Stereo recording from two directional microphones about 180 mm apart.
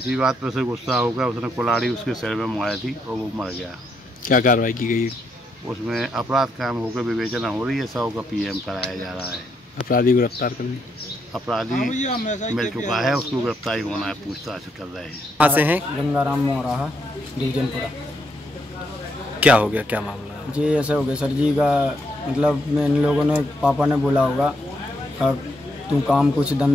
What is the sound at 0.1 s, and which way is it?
Speech, 5° right (ahead or behind).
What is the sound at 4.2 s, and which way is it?
Speech, 50° left (ahead or behind).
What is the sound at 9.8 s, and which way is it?
Speech, 50° left (ahead or behind).